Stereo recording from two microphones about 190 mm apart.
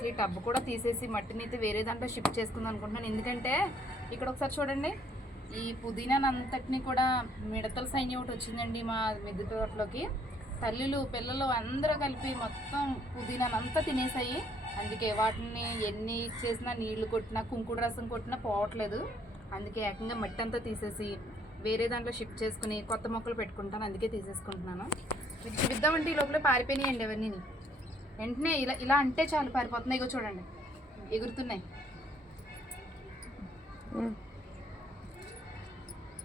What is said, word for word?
ఈ టబ్ కూడా తీసేసి మట్టిని అయితే వేరే దాంట్లో షిఫ్ట్ చేసుకుందాం అనుకుంటున్నాను. ఎందుకంటే ఇక్కడ ఒకసారి చూడండి, ఈ పుదీనాను అంతటిని కూడా మిడతల సైన్యం ఒకటి వచ్చిందండి మా మిద్దె తోటలోకి. తల్లులు పిల్లలు అందరూ కలిపి మొత్తం పుదీనాను అంతా తినేసాయి. అందుకే వాటిని ఎన్ని చేసినా నీళ్లు కొట్టినా కుంకుడు రసం కొట్టినా పోవట్లేదు. అందుకే ఏకంగా మట్టి అంతా తీసేసి వేరే దాంట్లో షిఫ్ట్ చేసుకుని కొత్త మొక్కలు పెట్టుకుంటాను. అందుకే తీసేసుకుంటున్నాను. మీకు చూపిద్దామంటే ఈ లోపల పారిపోయినాయండి అవన్నీ. వెంటనే ఇలా ఇలా అంటే చాలు పారిపోతున్నాయి. ఇగో చూడండి ఎగురుతున్నాయి.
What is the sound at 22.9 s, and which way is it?
A woman's voice, 20° left (ahead or behind).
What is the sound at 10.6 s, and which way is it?
A woman's voice, 20° left (ahead or behind).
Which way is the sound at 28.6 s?
5° left (ahead or behind).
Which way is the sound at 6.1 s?
20° left (ahead or behind).